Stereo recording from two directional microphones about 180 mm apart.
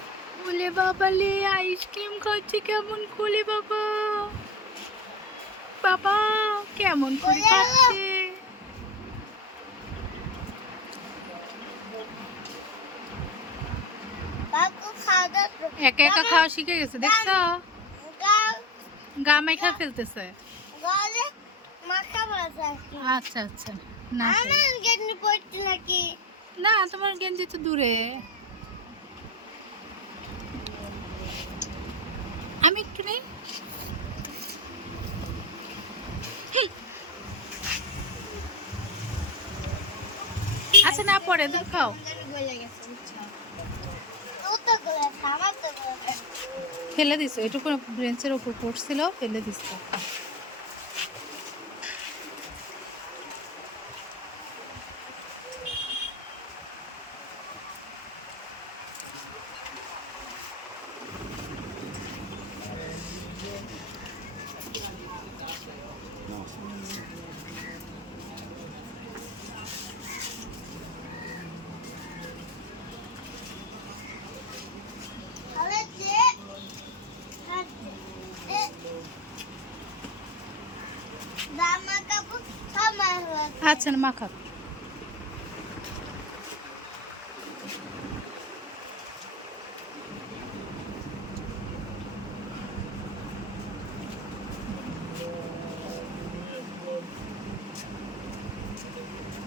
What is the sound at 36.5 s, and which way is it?
Speech, 45° right (ahead or behind).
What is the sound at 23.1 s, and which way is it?
A woman's voice, 25° right (ahead or behind).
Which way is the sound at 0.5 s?
10° right (ahead or behind).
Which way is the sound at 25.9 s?
10° right (ahead or behind).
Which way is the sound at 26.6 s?
30° right (ahead or behind).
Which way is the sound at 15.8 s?
10° right (ahead or behind).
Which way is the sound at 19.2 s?
10° right (ahead or behind).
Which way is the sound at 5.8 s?
10° right (ahead or behind).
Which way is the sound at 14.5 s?
10° left (ahead or behind).